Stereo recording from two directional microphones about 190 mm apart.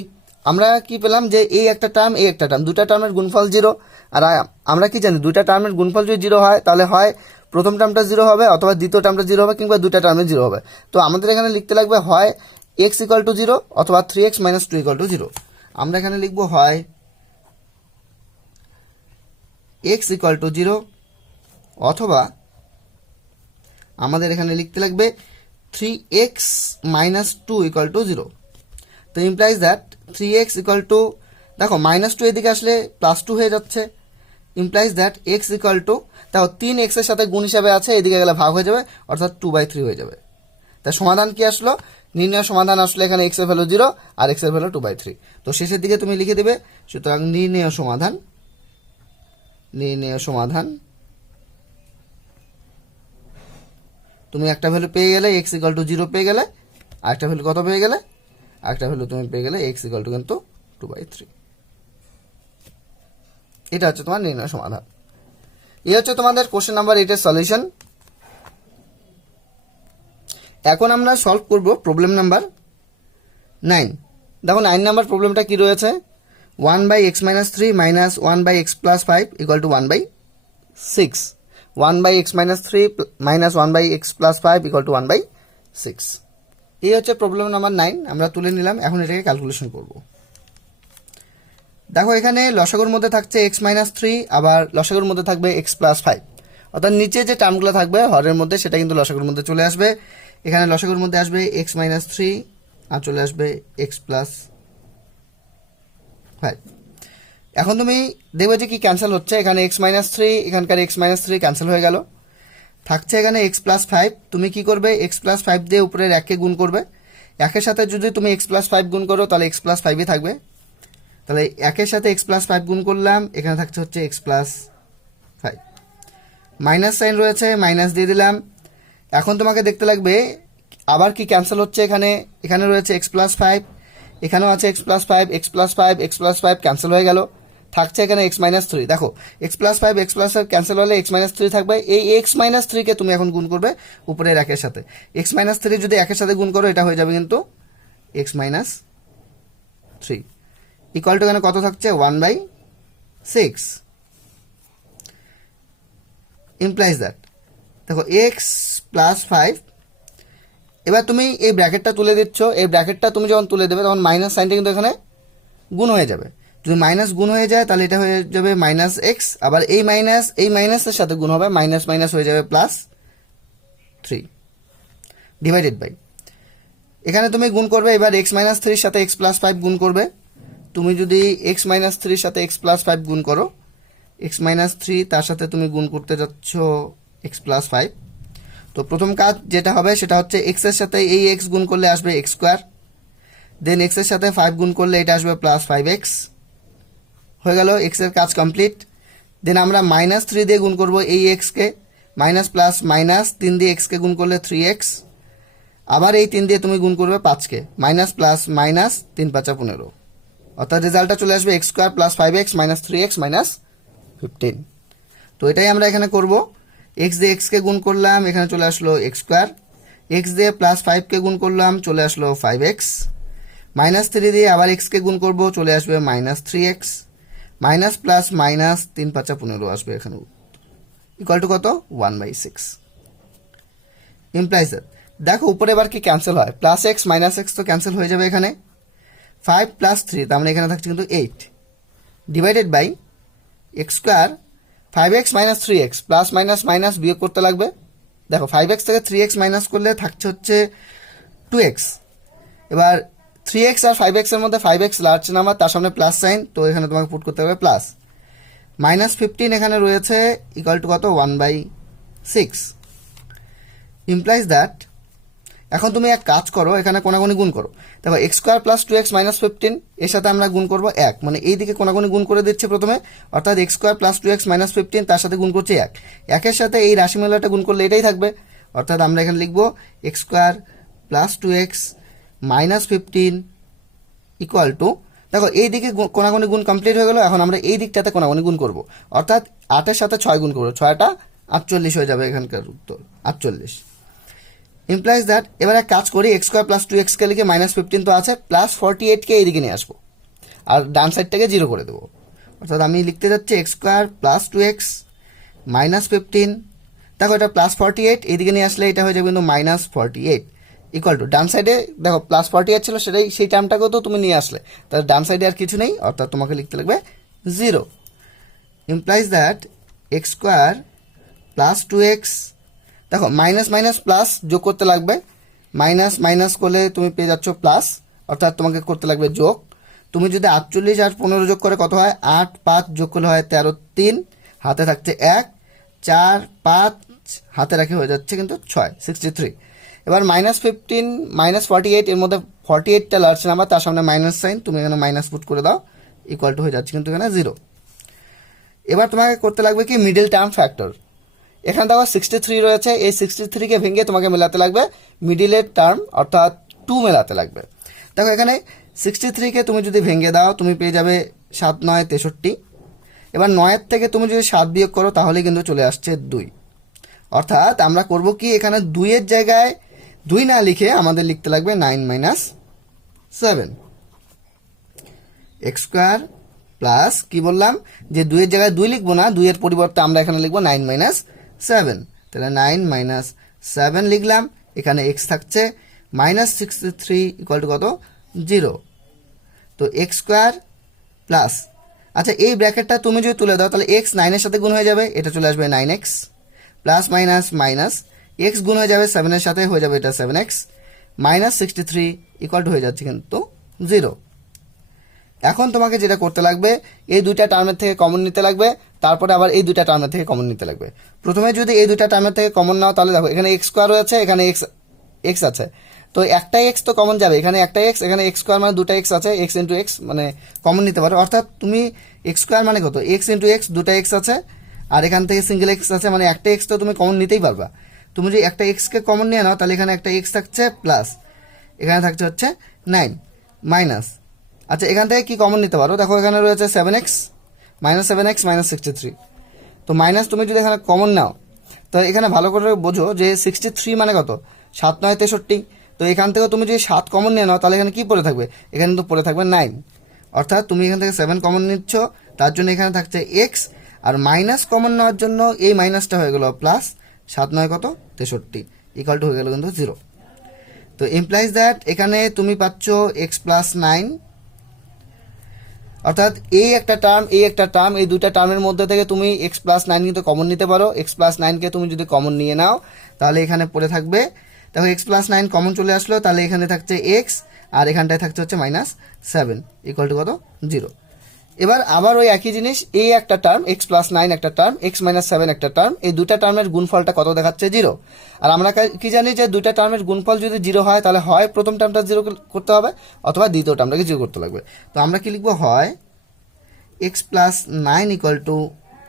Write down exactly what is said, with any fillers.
আমরা কি পেলাম যে এই একটা টার্ম এই একটা টার্ম, দুটা টার্মের গুণফল জিরো। আর আমরা কি জানি দুটা টার্মের গুণফল যদি জিরো হয় তাহলে হয় প্রথম টার্মটা জিরো হবে অথবা দ্বিতীয় টার্মটা জিরো হবে কিংবা দুটা টার্মে জিরো হবে। তো আমাদের এখানে লিখতে লাগবে হয় এক্স ইকুয়াল টু জিরো অথবা three x minus two equal to zero. আমরা এখানে লিখবো হয় এক্স ইকুয়াল টু জিরো অথবা আমাদের এখানে লিখতে লাগবে three x minus two equal to zero. তো implies that three x equal to, দেখো মাইনাস টু এদিকে আসলে প্লাস টু হয়ে যাচ্ছে, implies that x equal to, দেখো তিন এক্স এর সাথে গুণ হিসাবে আছে, এদিকে গেলে ভাগ হয়ে যাবে অর্থাৎ টু বাই থ্রি হয়ে যাবে। তাই সমাধান কি আসলো, নির্ণয় সমাধান আসলে এখানে এক্স এর ভ্যালু জিরো আর এক্স এর ভ্যালু টু বাই থ্রি। তো শেষের দিকে তুমি লিখে দেবে সুতরাং নির্ণয় সমাধান, নির্ণয় সমাধান তুমি একটা ভ্যালু পেয়ে গেলে এক্স ইকুয়াল টু জিরো পেয়ে গেলে, আর একটা ভ্যালু কত পেয়ে গেলে, একটা ভ্যালু তুমি পেয়ে গেলে এক্স ইকুয়াল টু কিন্তু টু বাই থ্রি। এটা হচ্ছে তোমার নির্ণয় সমাধান। এই হচ্ছে তোমাদের কোশ্চেন নাম্বার এইটের সলিউশন। এখন আমরা সলভ করব প্রবলেম নাম্বার নাইন। দেখো নাইন নাম্বার প্রবলেমটা কি রয়েছে, one by x minus three minus one by x plus five equal to one by six. One by x minus three minus one by x plus five equal to one by six. এই হচ্ছে problem number nine, আমরা তুলে নিলাম। এখন এটাকে calculation করব। দেখো এখানে লসাগুর মধ্যে থাকছে এক্স মাইনাস থ্রি, আবার লসাগুর মধ্যে থাকবে এক্স প্লাস ফাইভ, অর্থাৎ নিচে যে টার্মগুলো থাকবে হরের মধ্যে সেটা কিন্তু লসাগুর মধ্যে চলে আসবে। এখানে লসাগুর মধ্যে আসবে এক্স মাইনাস থ্রি আর চলে আসবে এক্স প্লাস ফাইভ। এখন তুমি দেখবে যে কি ক্যান্সেল হচ্ছে, এখানে এক্স মাইনাস থ্রি এখানকার এক্স মাইনাস থ্রি ক্যান্সেল হয়ে গেল, থাকছে এখানে এক্স প্লাস ফাইভ। তুমি কি করবে, এক্স প্লাস ফাইভ দিয়ে উপরের এককে গুণ করবে, একের সাথে যদি তুমি এক্স প্লাস ফাইভ গুণ করো তাহলে এক্স প্লাস ফাইভই থাকবে। তাহলে একের সাথে এক্স প্লাস ফাইভ গুণ করলাম, এখানে থাকছে হচ্ছে x plus five. Minus sine রয়েছে, মাইনাস দিয়ে দিলাম। এখন তোমাকে দেখতে লাগবে আবার কি ক্যান্সেল হচ্ছে, এখানে এখানে রয়েছে এক্স প্লাস ফাইভ, এখানেও আছে x plus five, x plus five x plus five cancel হয়ে গেল, থাকছে এখানে এক্স মাইনাস থ্রি। দেখো x plus five x plus five cancel হলে এক্স মাইনাস থ্রি থাকবে। এই এক্স মাইনাস থ্রিকে তুমি এখন গুণ করবে উপরের একের সাথে। এক্স মাইনাস থ্রি যদি একের সাথে গুণ করো এটা হয়ে যাবে কিন্তু x minus three equal to এখানে কত থাকছে, one by six. Implies that দেখো এক্স প্লাস ফাইভ, এবার তুমি এই ব্র্যাকেটটা তুলে দিচ্ছ, এই ব্র্যাকেটটা তুমি যখন তুলে দেবে তখন মাইনাস সাইনটা কিন্তু এখানে গুণ হয়ে যাবে। যদি মাইনাস গুণ হয়ে যায় তাহলে এটা হয়ে যাবে মাইনাস এক্স, আবার এই মাইনাস এই মাইনাসের সাথে গুণ হবে, মাইনাস মাইনাস হয়ে যাবে প্লাস থ্রি ডিভাইডেড বাই, এখানে তুমি গুণ করবে। এবার এক্স মাইনাস থ্রির সাথে এক্স প্লাস ফাইভ গুণ করবে। তুমি যদি এক্স মাইনাস থ্রির সাথে এক্স প্লাস ফাইভ গুণ করো, এক্স মাইনাস থ্রি তার সাথে তুমি গুণ করতে যাচ্ছ এক্স প্লাস ফাইভ। তো প্রথম কাজ যেটা হবে সেটা হচ্ছে এক্স এর সাথে এই এক্স গুণ করলে আসবে এক্স স্কোয়ার, দেন এক্স এর সাথে ফাইভ গুণ করলে এটা আসবে প্লাস ফাইভ এক্স, হয়ে গেল এক্স এর কাজ কমপ্লিট। দেন আমরা মাইনাস থ্রি দিয়ে গুণ করবো এই এক্সকে, মাইনাস প্লাস মাইনাস তিন দিয়ে এক্সকে গুণ করলে থ্রি এক্স, আবার এই তিন দিয়ে তুমি গুণ করবে পাঁচকে, মাইনাস প্লাস মাইনাস তিন পাঁচা পনেরো, অর্থাৎ রেজাল্টটা চলে আসবে x square plus five x minus three x minus fifteen. তো এটাই আমরা এখানে করবো, এক্স দিয়ে এক্সকে গুণ করলাম এখানে চলে আসলো এক্স স্কোয়ার, এক্স দিয়ে প্লাস ফাইভকে গুণ করলাম চলে আসলো ফাইভ এক্স, মাইনাস থ্রি দিয়ে আবার এক্সকে গুণ করবো চলে আসবে minus three x, minus plus minus তিন পাঁচা পনেরো আসবে এখানে, ইকুয়াল টু কত, one by six. Implies that দেখো উপরে এবার কি ক্যান্সেল হয়, প্লাস এক্স মাইনাস এক্স তো ক্যান্সেল হয়ে যাবে এখানে, ফাইভ প্লাস থ্রি তার মানে এখানে থাকছে কিন্তু eight divided by x square five x minus three x, plus minus minus বিয়োগ করতে লাগবে। দেখো ফাইভ এক্স থেকে থ্রি এক্স মাইনাস করলে থাকছে হচ্ছে টু এক্স, এবার থ্রি এক্স আর ফাইভ এক্স এর মধ্যে ফাইভ এক্স লার্জ নাম্বার, তার সামনে প্লাস সাইন, তো এখানে তোমাকে পুট করতে হবে প্লাস। মাইনাস ফিফটিন এখানে রয়েছে ইকুয়াল টু কত, one by six. Implies that, এখন তুমি এক কাজ করো, এখানে কোনাগুনি গুণ করো। দেখো x square plus two x minus fifteen এর সাথে আমরা গুণ করবো এক, মানে এই দিকে কোনাগুনি গুণ করে দিচ্ছে প্রথমে, অর্থাৎ x square plus two x minus fifteen তার সাথে গুণ করছি এক, একের সাথে এই রাশিমালাটা গুণ করলে এটাই থাকবে, অর্থাৎ আমরা এখানে লিখবো x square plus two x minus fifteen equal to, দেখো এই দিকে কোনাগুনি গুণ কমপ্লিট হয়ে গেল, এখন আমরা এই দিকটাতে কোনাগুনি গুণ করবো, অর্থাৎ আটের সাথে ছয় গুণ করবো, ছয়টা আটচল্লিশ হয়ে যাবে এখানকার উত্তর আটচল্লিশ। ইমপ্লাইজ দ্যাট, এবার এক কাজ করি, x square plus two x কে লিখে মাইনাস ফিফটিন তো আছে, প্লাস ফর্টি এইটকে এইদিকে নিয়ে আসবো আর ডান সাইডটাকে জিরো করে দেবো, অর্থাৎ আমি লিখতে যাচ্ছি x square plus two x minus fifteen, দেখো এটা প্লাস ফর্টি এইট এইদিকে নিয়ে আসলে এটা হয়ে যাবে কিন্তু minus forty eight equal to, ডান সাইডে দেখো প্লাস ফর্টি এইট ছিল সেটাই, সেই টার্মটাকেও তো তুমি নিয়ে আসলে, তাহলে ডান সাইডে আর কিছু নেই, অর্থাৎ তোমাকে লিখতে লাগবে zero. Implies that x square plus two x, দেখো মাইনাস মাইনাস প্লাস যোগ করতে লাগবে, মাইনাস মাইনাস করলে তুমি পেয়ে যাচ্ছ প্লাস, অর্থাৎ তোমাকে করতে লাগবে যোগ। তুমি যদি আটচল্লিশ আর পনেরো যোগ করে কত হয়, আট পাঁচ যোগ করলে হয় তেরো, তিন হাতে থাকছে এক, চার পাঁচ হাতে রাখে হয়ে যাচ্ছে কিন্তু ছয়, সিক্সটি থ্রি। এবার minus fifteen minus forty eight এর মধ্যে ফর্টি এইটটা লার্জ নাম্বার, তার সামনে মাইনাস সাইন, তুমি এখানে মাইনাস পুট করে দাও, ইকুয়াল টু হয়ে যাচ্ছে কিন্তু এখানে জিরো। এবার তোমাকে করতে লাগবে কি মিডল টার্ম ফ্যাক্টর, এখানে দেখো সিক্সটি থ্রি রয়েছে, এই সিক্সটি থ্রিকে ভেঙে তোমাকে মেলাতে লাগবে মিডিলের টার্ম, অর্থাৎ টু মেলাতে লাগবে। দেখো এখানে সিক্সটি থ্রিকে তুমি যদি ভেঙে দাও তুমি পেয়ে যাবে সাত নয় তেষট্টি, এবার নয়ের থেকে তুমি যদি সাত বিয়োগ করো তাহলে কিন্তু চলে আসছে দুই, অর্থাৎ আমরা করব কি এখানে দুইয়ের জায়গায় দুই না লিখে আমাদের লিখতে লাগবে nine minus seven. X square plus কি বললাম যে দুইয়ের জায়গায় দুই লিখবো না, দুইয়ের পরিবর্তে আমরা এখানে লিখবো নাইন মাইনাস সেভেন, তাহলে নাইন মাইনাস সেভেন লিখলাম, এখানে এক্স থাকছে minus sixty three equal to কত, জিরো। তো এক্স স্কোয়ার প্লাস, আচ্ছা এই ব্র্যাকেটটা তুমি যদি তুলে দাও তাহলে এক্স নাইনের সাথে গুণ হয়ে যাবে, এটা চলে আসবে nine x, plus minus minus x গুণ হয়ে যাবে সেভেনের সাথে, হয়ে যাবে এটা seven x, minus sixty three equal to হয়ে যাচ্ছে কিন্তু জিরো। এখন তোমাকে যেটা করতে লাগবে এই দুইটা টার্মের থেকে কমন নিতে লাগবে, তারপরে আবার এই দুইটা টার্মের থেকে কমন নিতে লাগবে। প্রথমে যদি এই দুইটা টার্মের থেকে কমন নাও তাহলে দেখো এখানে এক্স স্কোয়ার রয়েছে, এখানে এক্স এক্স আছে, তো একটা এক্স তো কমন যাবে, এখানে একটা এক্স, এখানে এক্স স্কোয়ার মানে দুটা এক্স আছে, এক্স ইন্টু এক্স মানে কমন নিতে পারো, অর্থাৎ তুমি এক্স স্কোয়ার মানে কত, এক্স ইন্টু এক্স, দুটা এক্স আছে আর এখান থেকে সিঙ্গেল এক্স আছে, মানে একটা এক্স তো তুমি কমন নিতেই পারবা। তুমি যদি একটা এক্সকে কমন নিয়ে নাও তাহলে এখানে একটা এক্স থাকছে প্লাস, এখানে থাকছে হচ্ছে নাইন মাইনাস, আচ্ছা এখান থেকে কি কমন নিতে পারো, দেখো এখানে রয়েছে seven x minus seven x minus sixty three, তো মাইনাস তুমি যদি এখানে কমন নাও তো এখানে ভালো করে বোঝো যে সিক্সটি থ্রি মানে কত, সাত নয় তেষট্টি, তো এখান থেকে তুমি যদি সাত কমন নিয়ে নাও তাহলে এখানে কি পড়ে থাকবে, এখানে তো পড়ে থাকবে নাইন, অর্থাৎ তুমি এখান থেকে সেভেন কমন নিচ্ছ, তার জন্য এখানে থাকছে এক্স, আর মাইনাস কমন নেওয়ার জন্য এই মাইনাসটা হয়ে গেল প্লাস, সাত নয় কত তেষট্টি ইকুয়াল টু হয়ে গেল কিন্তু জিরো। তো ইমপ্লাইজ দ্যাট এখানে তুমি পাচ্ছ এক্স প্লাস নাইন, অর্থাৎ এই একটা টার্ম এই একটা টার্ম এই দুইটা টার্মের মধ্যে থেকে তুমি এক্স প্লাস নাইন কিন্তু কমন নিতে পারো, এক্স প্লাস নাইনকে তুমি যদি কমন নিয়ে নাও তাহলে এখানে পড়ে থাকবে, দেখো এক্স প্লাস নাইন কমন চলে আসলো, তাহলে এখানে থাকছে এক্স আর এখানটায় থাকছে হচ্ছে মাইনাস সেভেন ইকুয়াল টু কত, জিরো। এবার আবার ওই একই জিনিস, এই একটা টার্ম এক্স প্লাস নাইন একটা টার্ম, এক্স মাইনাস সেভেন একটা টার্ম, এই দুটা টার্মের গুণফলটা কত দেখাচ্ছে, জিরো। আর আমরা কি জানি যে দুইটা টার্মের গুণফল যদি জিরো হয় তাহলে হয় প্রথম টার্মটা জিরো করতে হবে অথবা দ্বিতীয় টার্মটাকে জিরো করতে লাগবে। তো আমরা কি লিখবো, হয় x plus nine equal to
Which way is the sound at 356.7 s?
30° right (ahead or behind).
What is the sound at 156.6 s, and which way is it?
Speech, 40° right (ahead or behind).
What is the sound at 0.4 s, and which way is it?
Speech, 30° right (ahead or behind).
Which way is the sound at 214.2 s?
30° right (ahead or behind).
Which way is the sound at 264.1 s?
40° right (ahead or behind).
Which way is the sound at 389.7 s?
40° right (ahead or behind).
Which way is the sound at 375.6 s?
40° right (ahead or behind).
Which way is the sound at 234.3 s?
40° right (ahead or behind).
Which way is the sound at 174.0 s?
40° right (ahead or behind).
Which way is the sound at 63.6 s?
30° right (ahead or behind).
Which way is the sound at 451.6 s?
45° right (ahead or behind).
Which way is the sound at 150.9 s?
45° right (ahead or behind).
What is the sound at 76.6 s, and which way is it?
Speech, 50° right (ahead or behind).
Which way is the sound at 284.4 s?
35° right (ahead or behind).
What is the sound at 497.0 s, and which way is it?
Speech, 40° right (ahead or behind).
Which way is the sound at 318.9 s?
40° right (ahead or behind).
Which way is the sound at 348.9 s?
45° right (ahead or behind).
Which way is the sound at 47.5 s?
35° right (ahead or behind).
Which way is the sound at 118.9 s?
35° right (ahead or behind).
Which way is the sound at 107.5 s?
45° right (ahead or behind).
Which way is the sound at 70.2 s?
25° right (ahead or behind).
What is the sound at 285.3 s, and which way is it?
Speech, 40° right (ahead or behind).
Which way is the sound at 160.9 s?
45° right (ahead or behind).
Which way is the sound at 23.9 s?
35° right (ahead or behind).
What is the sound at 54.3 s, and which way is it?
Speech, 35° right (ahead or behind).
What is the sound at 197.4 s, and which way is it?
Speech, 40° right (ahead or behind).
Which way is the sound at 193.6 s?
45° right (ahead or behind).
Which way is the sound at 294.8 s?
40° right (ahead or behind).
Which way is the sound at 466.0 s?
45° right (ahead or behind).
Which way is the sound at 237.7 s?
45° right (ahead or behind).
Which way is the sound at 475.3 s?
50° right (ahead or behind).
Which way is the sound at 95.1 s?
35° right (ahead or behind).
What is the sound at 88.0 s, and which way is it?
Speech, 45° right (ahead or behind).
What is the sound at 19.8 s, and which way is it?
Speech, 30° right (ahead or behind).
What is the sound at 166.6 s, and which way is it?
A man's voice, 45° right (ahead or behind).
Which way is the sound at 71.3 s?
50° right (ahead or behind).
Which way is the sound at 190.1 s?
40° right (ahead or behind).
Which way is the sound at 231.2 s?
45° right (ahead or behind).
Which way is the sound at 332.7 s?
40° right (ahead or behind).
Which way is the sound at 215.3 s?
45° right (ahead or behind).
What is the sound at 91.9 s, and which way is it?
Speech, 45° right (ahead or behind).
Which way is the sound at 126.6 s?
45° right (ahead or behind).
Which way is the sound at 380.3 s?
30° right (ahead or behind).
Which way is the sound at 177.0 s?
40° right (ahead or behind).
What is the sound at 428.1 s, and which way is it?
Speech, 45° right (ahead or behind).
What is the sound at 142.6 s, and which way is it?
Speech, 35° right (ahead or behind).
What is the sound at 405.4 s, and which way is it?
Speech, 45° right (ahead or behind).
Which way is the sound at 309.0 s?
40° right (ahead or behind).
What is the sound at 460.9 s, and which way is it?
Speech, 40° right (ahead or behind).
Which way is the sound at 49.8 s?
35° right (ahead or behind).